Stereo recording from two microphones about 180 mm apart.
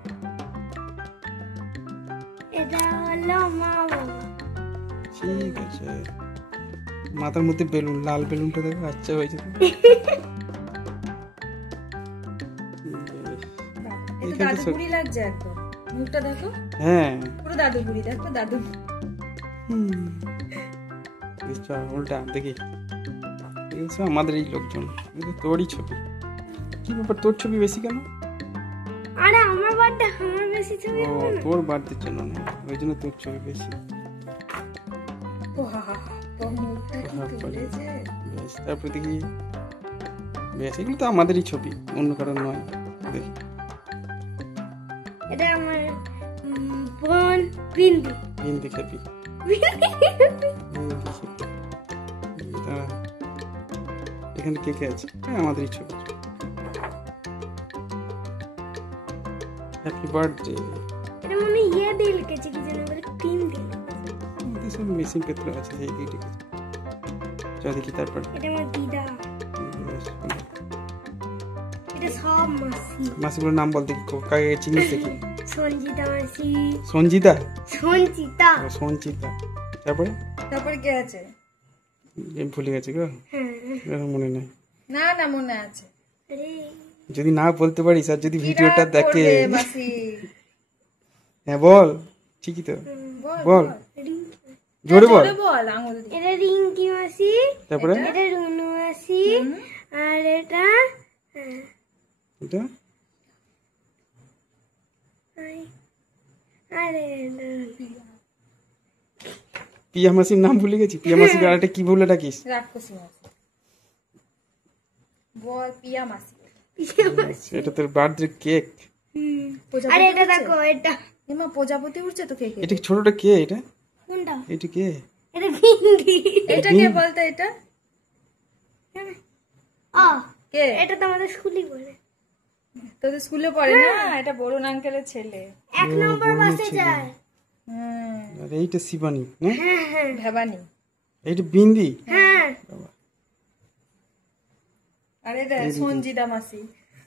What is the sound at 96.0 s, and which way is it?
A woman's voice, 60° right (ahead or behind).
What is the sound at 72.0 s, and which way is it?
Speech, 60° right (ahead or behind).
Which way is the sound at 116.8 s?
60° right (ahead or behind).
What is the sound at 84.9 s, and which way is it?
A woman's voice, 50° left (ahead or behind).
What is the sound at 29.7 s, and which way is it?
Music, 65° right (ahead or behind).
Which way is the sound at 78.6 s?
Centre (ahead or behind).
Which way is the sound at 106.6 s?
65° right (ahead or behind).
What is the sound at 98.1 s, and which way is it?
A woman's voice, 55° right (ahead or behind).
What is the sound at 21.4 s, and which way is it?
Speech, 5° right (ahead or behind).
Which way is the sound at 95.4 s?
65° left (ahead or behind).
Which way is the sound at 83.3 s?
60° right (ahead or behind).